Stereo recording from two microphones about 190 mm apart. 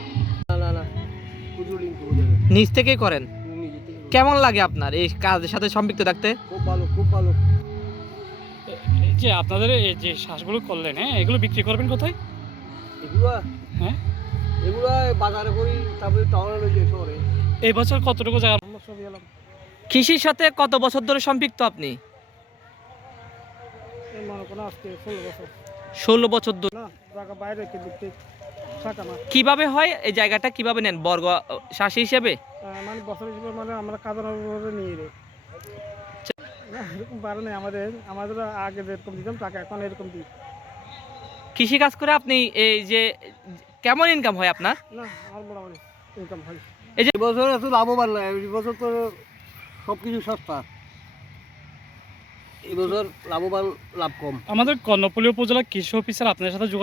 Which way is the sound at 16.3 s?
20° right (ahead or behind).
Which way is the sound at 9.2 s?
30° right (ahead or behind).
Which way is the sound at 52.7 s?
5° right (ahead or behind).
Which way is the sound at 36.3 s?
5° right (ahead or behind).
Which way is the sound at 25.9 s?
5° right (ahead or behind).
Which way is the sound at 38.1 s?
5° right (ahead or behind).